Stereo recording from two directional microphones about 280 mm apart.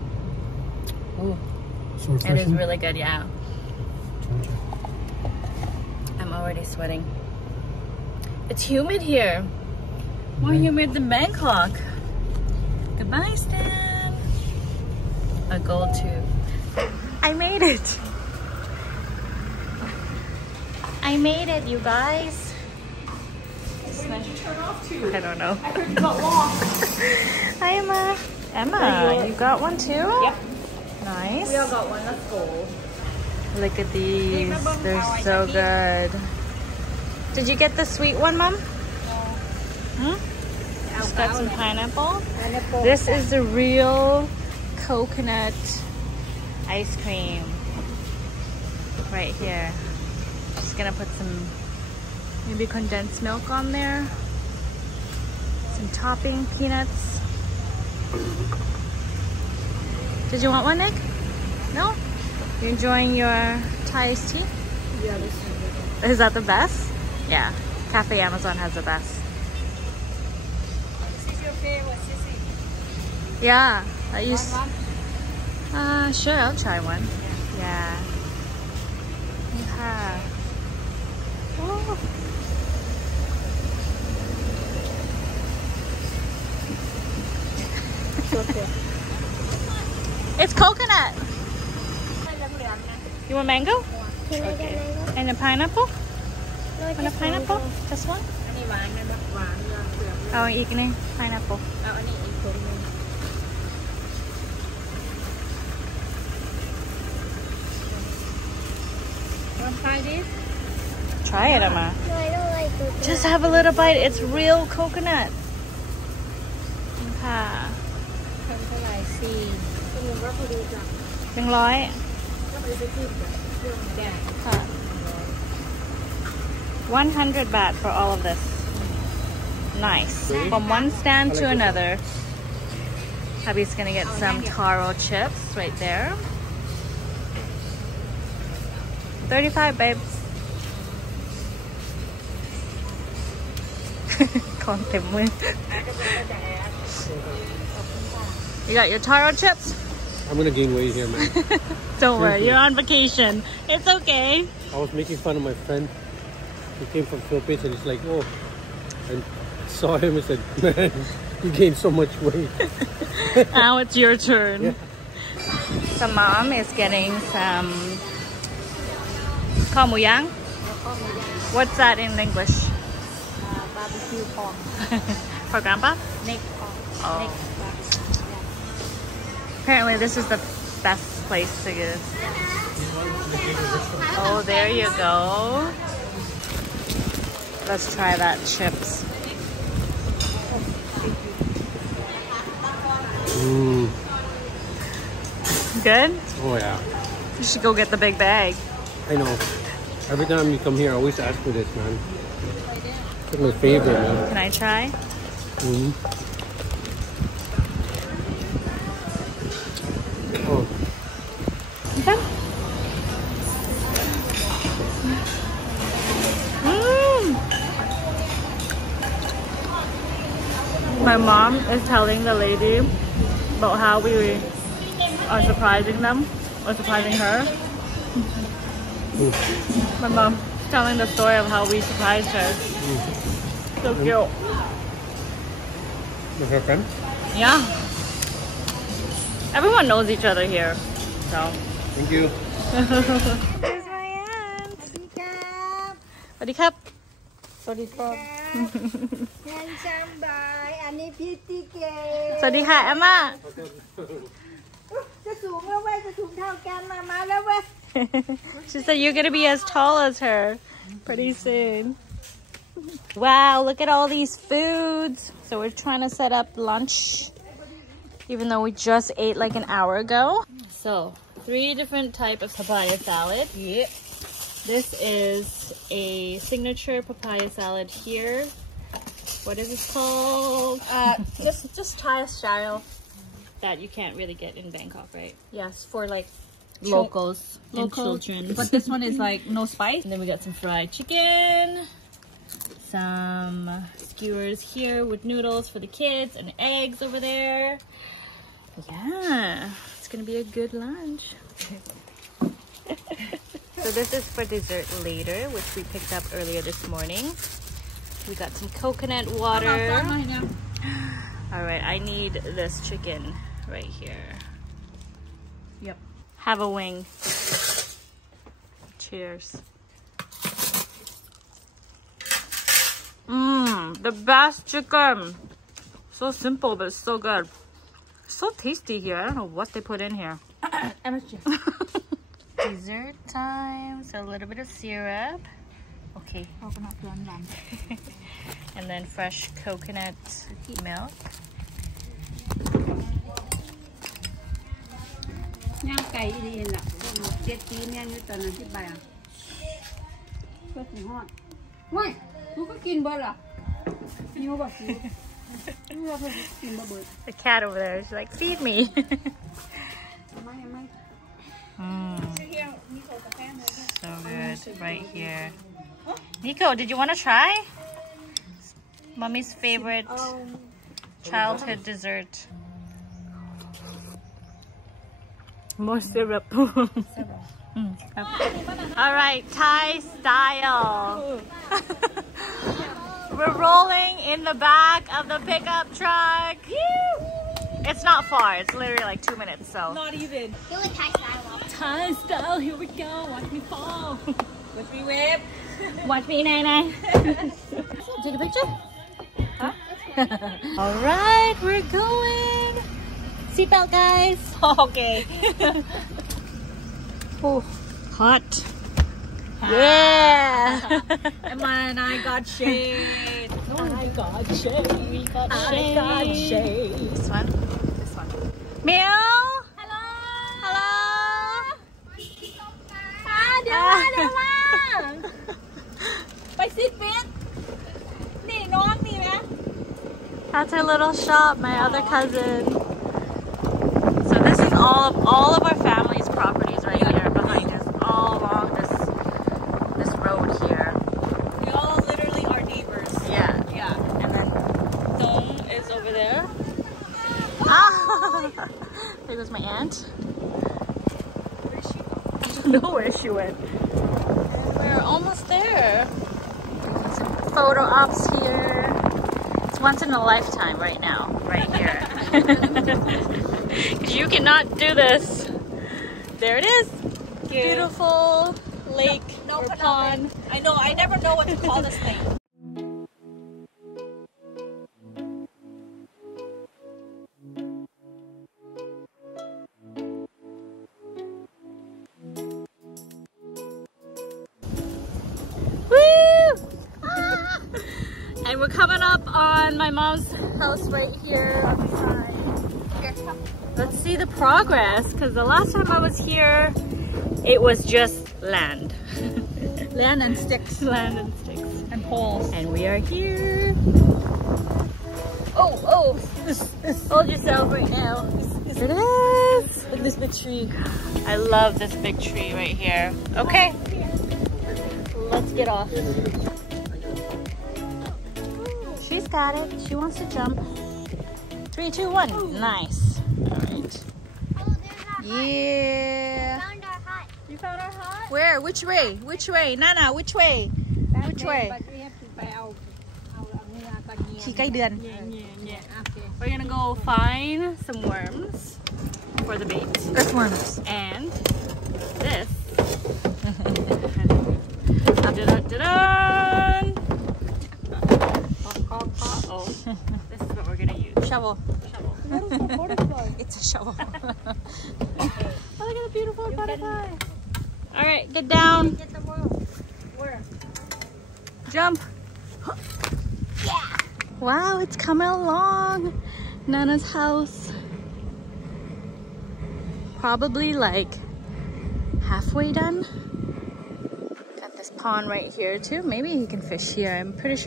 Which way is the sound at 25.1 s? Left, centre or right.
Centre.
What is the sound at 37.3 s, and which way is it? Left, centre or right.
Speech, centre.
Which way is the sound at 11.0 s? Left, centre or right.
Centre.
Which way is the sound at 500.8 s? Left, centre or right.
Centre.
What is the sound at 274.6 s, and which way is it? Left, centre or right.
Speech, right.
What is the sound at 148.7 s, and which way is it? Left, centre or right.
A woman's voice, centre.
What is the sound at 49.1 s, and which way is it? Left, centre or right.
A woman's voice, centre.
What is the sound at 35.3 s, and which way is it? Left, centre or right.
Speech, centre.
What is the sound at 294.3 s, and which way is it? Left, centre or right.
Speech, right.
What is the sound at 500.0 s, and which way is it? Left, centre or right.
Speech, centre.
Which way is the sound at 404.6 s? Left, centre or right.
Left.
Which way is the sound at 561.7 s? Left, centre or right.
Centre.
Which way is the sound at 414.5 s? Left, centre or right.
Centre.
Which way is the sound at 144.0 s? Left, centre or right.
Centre.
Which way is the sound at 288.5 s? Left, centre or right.
Centre.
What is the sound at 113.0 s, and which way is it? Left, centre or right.
Speech, centre.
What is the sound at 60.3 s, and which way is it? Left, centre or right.
A woman's voice, centre.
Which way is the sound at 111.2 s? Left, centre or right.
Centre.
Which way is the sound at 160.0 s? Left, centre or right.
Right.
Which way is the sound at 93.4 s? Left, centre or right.
Centre.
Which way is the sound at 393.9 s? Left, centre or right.
Centre.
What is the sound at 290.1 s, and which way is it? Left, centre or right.
Speech, centre.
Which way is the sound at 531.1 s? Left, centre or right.
Centre.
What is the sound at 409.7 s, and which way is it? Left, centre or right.
Speech, centre.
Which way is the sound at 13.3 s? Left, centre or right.
Centre.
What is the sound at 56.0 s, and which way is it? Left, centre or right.
A woman's voice, centre.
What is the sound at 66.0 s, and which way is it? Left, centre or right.
A woman's voice, centre.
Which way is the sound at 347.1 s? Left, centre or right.
Centre.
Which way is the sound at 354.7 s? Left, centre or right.
Centre.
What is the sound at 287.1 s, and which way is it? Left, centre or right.
Speech, centre.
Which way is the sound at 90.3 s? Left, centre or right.
Centre.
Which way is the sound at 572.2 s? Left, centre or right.
Centre.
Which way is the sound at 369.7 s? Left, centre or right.
Centre.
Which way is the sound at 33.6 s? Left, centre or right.
Centre.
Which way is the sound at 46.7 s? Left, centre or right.
Centre.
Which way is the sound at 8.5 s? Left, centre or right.
Centre.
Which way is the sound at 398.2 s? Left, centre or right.
Centre.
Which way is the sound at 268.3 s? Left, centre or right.
Centre.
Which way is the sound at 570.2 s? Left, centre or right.
Centre.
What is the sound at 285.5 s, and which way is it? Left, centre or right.
A woman's voice, centre.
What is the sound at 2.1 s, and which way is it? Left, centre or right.
Speech, centre.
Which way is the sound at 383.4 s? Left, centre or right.
Centre.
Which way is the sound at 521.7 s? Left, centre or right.
Centre.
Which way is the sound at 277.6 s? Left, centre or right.
Centre.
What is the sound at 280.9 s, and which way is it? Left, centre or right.
Speech, left.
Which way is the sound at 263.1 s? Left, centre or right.
Centre.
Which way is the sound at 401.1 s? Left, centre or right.
Centre.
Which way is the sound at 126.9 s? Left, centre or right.
Centre.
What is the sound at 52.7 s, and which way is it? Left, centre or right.
A woman's voice, centre.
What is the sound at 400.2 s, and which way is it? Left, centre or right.
A woman's voice, centre.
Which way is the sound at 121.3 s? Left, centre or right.
Centre.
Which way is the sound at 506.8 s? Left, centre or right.
Centre.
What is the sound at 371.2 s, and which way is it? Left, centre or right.
Speech, centre.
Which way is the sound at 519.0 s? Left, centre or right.
Centre.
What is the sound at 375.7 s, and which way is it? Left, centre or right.
Speech, centre.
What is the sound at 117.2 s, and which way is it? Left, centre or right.
Speech, centre.